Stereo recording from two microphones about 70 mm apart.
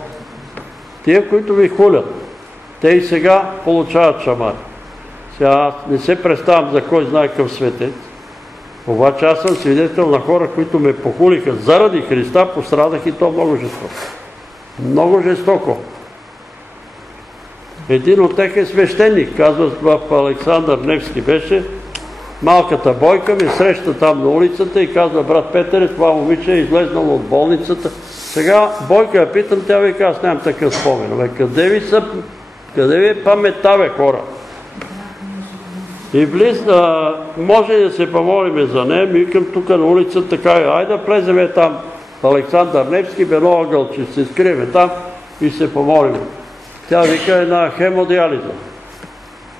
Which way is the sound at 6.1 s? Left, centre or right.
Centre.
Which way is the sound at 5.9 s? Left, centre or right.
Centre.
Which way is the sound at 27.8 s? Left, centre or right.
Centre.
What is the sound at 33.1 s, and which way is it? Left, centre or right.
A man's voice, centre.